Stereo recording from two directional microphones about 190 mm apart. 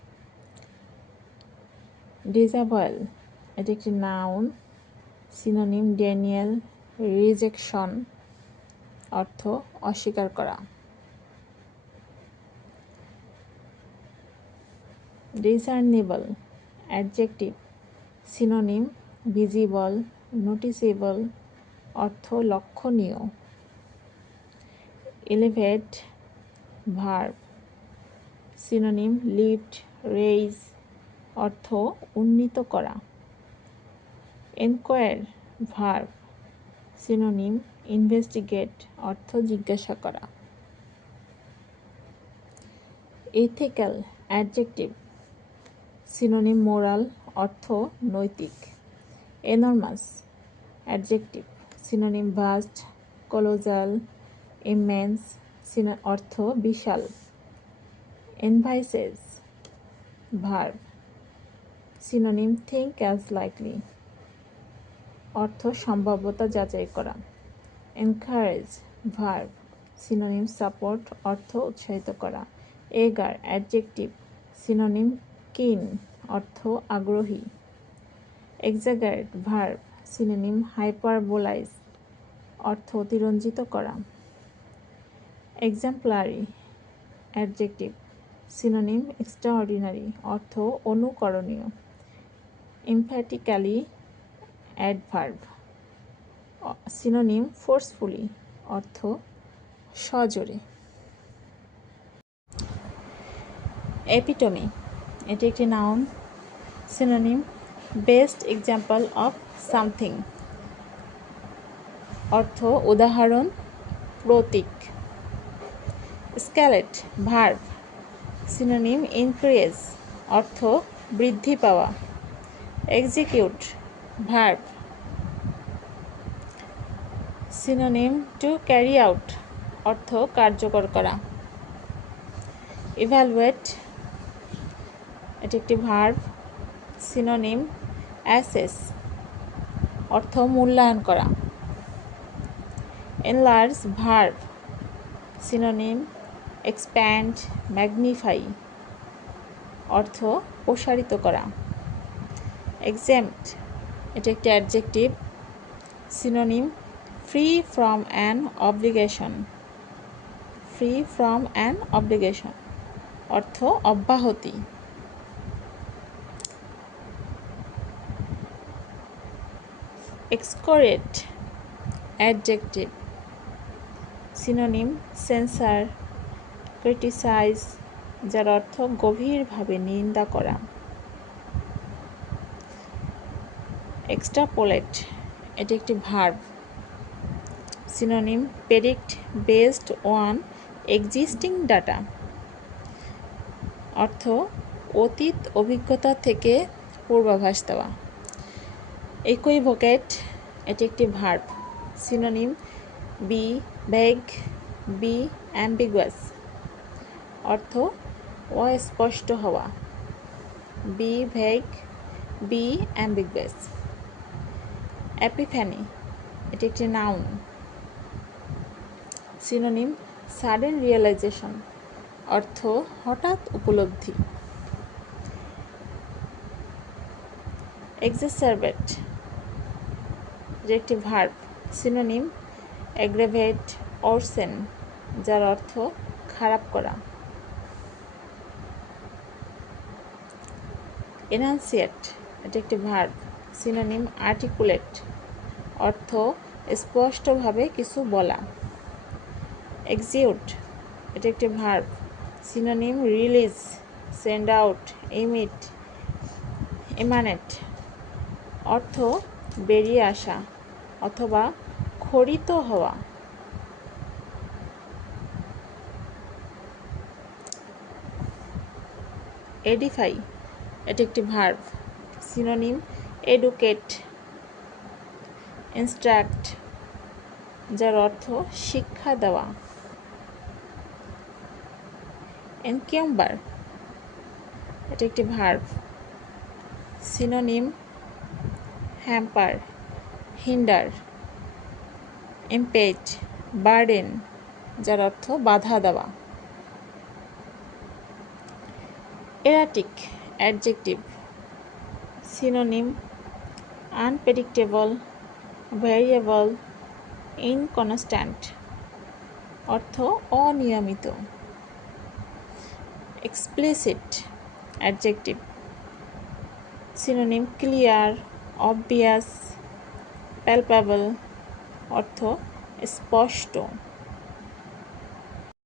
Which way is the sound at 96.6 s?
20° left (ahead or behind).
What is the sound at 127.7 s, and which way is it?
A woman's voice, 35° left (ahead or behind).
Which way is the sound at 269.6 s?
40° left (ahead or behind).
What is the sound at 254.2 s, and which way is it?
Speech, 15° right (ahead or behind).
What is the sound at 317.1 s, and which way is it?
Speech, 30° left (ahead or behind).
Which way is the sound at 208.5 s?
25° left (ahead or behind).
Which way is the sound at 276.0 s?
Centre (ahead or behind).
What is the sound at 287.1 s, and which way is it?
A woman's voice, 30° left (ahead or behind).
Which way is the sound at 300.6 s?
25° left (ahead or behind).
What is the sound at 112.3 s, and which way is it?
A woman's voice, 25° left (ahead or behind).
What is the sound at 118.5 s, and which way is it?
A woman's voice, 30° left (ahead or behind).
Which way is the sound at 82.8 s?
15° left (ahead or behind).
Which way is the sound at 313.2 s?
25° left (ahead or behind).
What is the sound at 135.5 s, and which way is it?
Speech, 35° left (ahead or behind).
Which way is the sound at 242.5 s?
30° left (ahead or behind).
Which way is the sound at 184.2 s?
35° left (ahead or behind).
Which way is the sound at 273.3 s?
Centre (ahead or behind).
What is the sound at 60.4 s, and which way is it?
A woman's voice, 20° left (ahead or behind).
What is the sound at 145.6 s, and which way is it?
Speech, 30° left (ahead or behind).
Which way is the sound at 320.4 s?
30° left (ahead or behind).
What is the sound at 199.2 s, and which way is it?
Speech, 30° left (ahead or behind).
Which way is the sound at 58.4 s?
20° left (ahead or behind).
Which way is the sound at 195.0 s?
35° left (ahead or behind).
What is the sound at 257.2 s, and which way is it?
A woman's voice, 10° right (ahead or behind).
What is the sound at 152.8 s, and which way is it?
Speech, 35° left (ahead or behind).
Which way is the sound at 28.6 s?
25° left (ahead or behind).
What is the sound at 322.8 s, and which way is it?
Speech, 30° left (ahead or behind).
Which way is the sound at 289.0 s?
35° left (ahead or behind).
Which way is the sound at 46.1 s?
20° left (ahead or behind).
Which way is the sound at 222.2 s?
25° left (ahead or behind).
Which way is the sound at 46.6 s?
15° left (ahead or behind).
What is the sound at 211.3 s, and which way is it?
Speech, 30° left (ahead or behind).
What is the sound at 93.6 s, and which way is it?
A woman's voice, 25° left (ahead or behind).